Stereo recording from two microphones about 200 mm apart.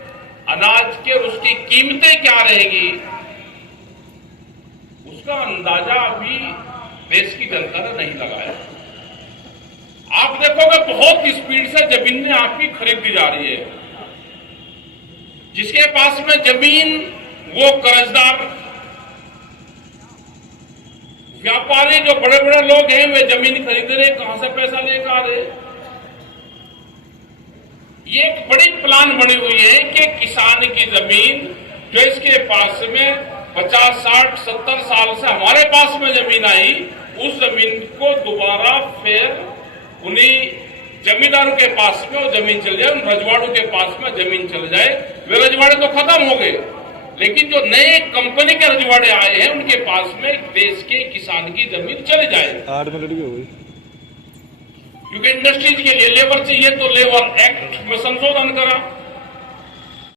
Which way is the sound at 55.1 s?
40° right (ahead or behind).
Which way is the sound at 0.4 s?
40° right (ahead or behind).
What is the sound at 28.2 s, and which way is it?
A man's voice, 40° right (ahead or behind).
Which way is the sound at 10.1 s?
40° right (ahead or behind).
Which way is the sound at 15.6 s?
45° right (ahead or behind).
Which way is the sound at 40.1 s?
35° right (ahead or behind).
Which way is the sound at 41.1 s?
35° right (ahead or behind).